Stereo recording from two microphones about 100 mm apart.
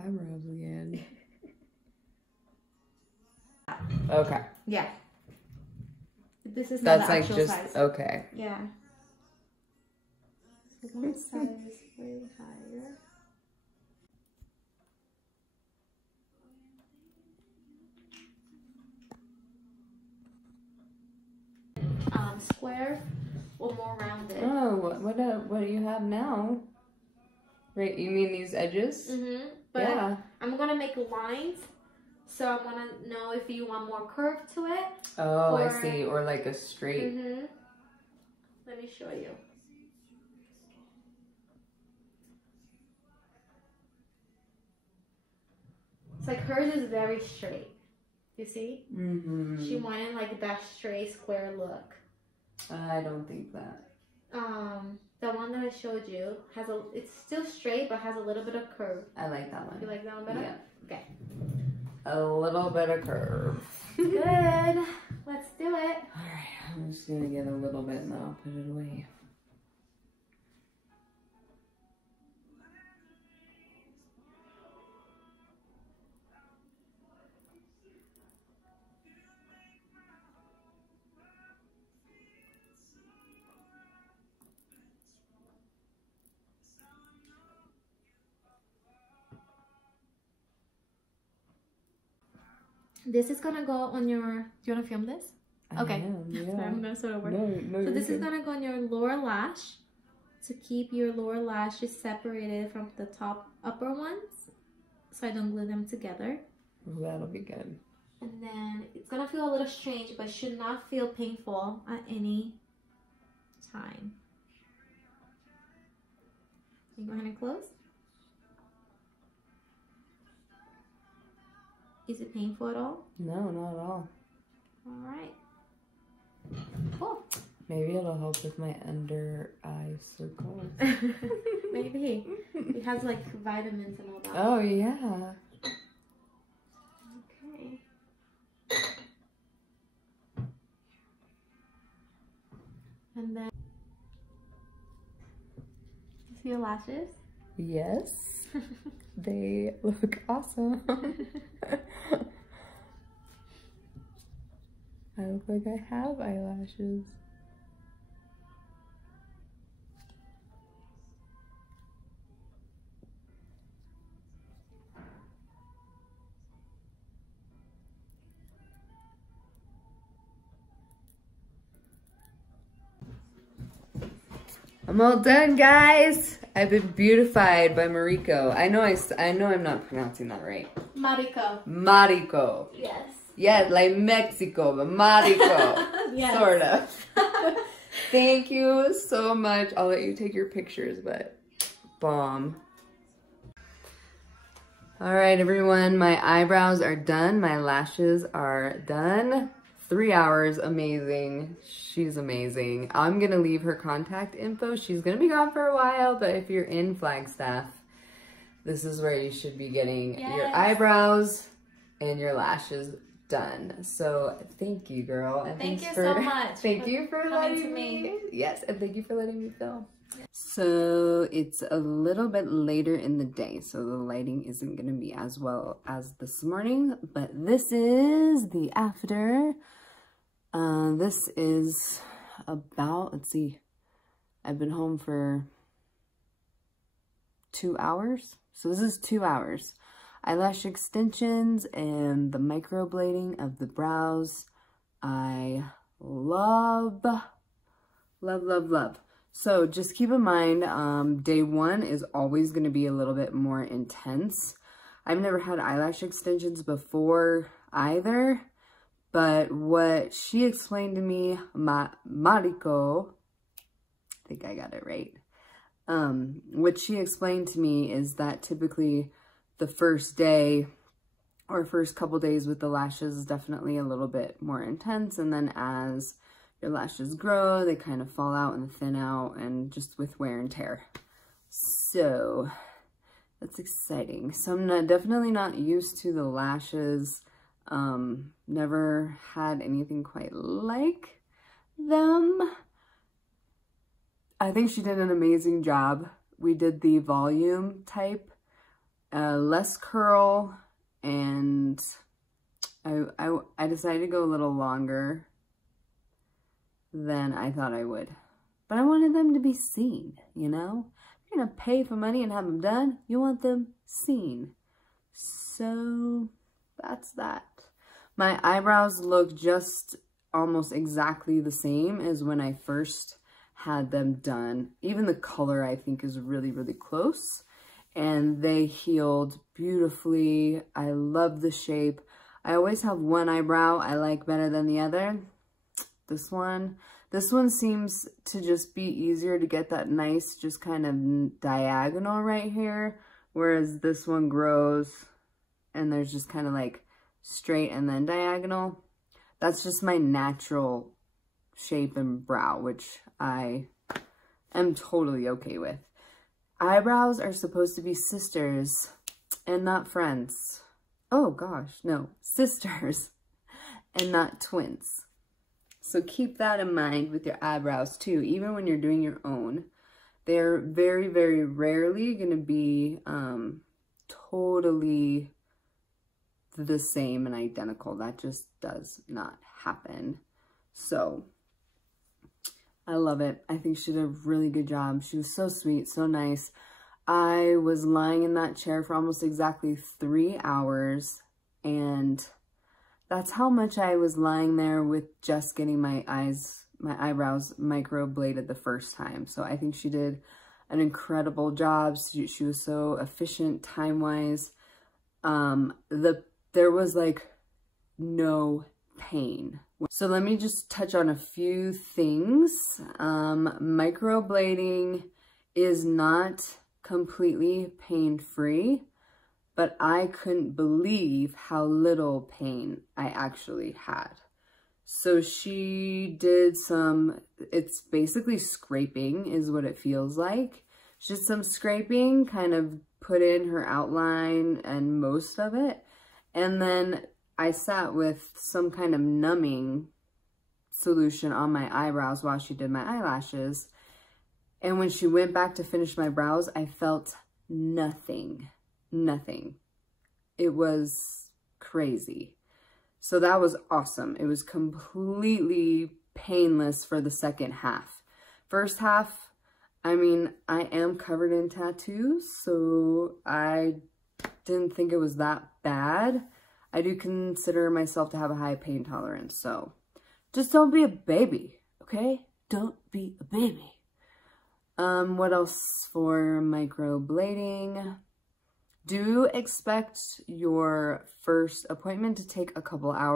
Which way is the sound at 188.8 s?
Centre (ahead or behind).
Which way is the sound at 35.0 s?
15° right (ahead or behind).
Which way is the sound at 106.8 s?
15° right (ahead or behind).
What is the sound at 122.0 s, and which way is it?
Speech, 15° right (ahead or behind).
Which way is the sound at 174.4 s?
Centre (ahead or behind).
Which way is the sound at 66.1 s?
20° right (ahead or behind).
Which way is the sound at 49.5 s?
15° right (ahead or behind).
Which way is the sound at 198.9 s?
Centre (ahead or behind).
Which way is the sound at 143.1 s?
20° right (ahead or behind).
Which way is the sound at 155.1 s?
20° right (ahead or behind).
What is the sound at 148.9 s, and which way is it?
Speech, 15° right (ahead or behind).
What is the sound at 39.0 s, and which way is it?
A woman's voice, centre (ahead or behind).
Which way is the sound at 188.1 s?
25° right (ahead or behind).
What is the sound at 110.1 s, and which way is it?
A woman's voice, 30° right (ahead or behind).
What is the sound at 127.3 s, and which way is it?
Speech, 20° right (ahead or behind).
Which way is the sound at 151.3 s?
20° right (ahead or behind).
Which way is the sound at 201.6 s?
15° right (ahead or behind).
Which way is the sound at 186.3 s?
20° right (ahead or behind).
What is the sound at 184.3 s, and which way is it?
Speech, 5° right (ahead or behind).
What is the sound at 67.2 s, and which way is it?
Speech, 20° right (ahead or behind).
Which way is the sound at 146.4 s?
20° right (ahead or behind).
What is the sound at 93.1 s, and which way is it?
A woman's voice, 5° right (ahead or behind).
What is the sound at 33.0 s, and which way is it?
A woman's voice, 10° right (ahead or behind).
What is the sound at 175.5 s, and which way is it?
Speech, 10° left (ahead or behind).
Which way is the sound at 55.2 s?
15° right (ahead or behind).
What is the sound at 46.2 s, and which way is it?
A woman's voice, 15° right (ahead or behind).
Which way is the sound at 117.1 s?
15° right (ahead or behind).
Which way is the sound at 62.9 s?
Centre (ahead or behind).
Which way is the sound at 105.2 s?
5° right (ahead or behind).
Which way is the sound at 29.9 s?
5° right (ahead or behind).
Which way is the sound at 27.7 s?
Centre (ahead or behind).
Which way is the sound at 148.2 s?
15° right (ahead or behind).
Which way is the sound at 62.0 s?
20° right (ahead or behind).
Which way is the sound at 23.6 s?
15° right (ahead or behind).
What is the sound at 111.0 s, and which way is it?
A woman's voice, 20° right (ahead or behind).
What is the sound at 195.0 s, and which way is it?
Speech, 5° right (ahead or behind).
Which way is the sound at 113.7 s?
15° right (ahead or behind).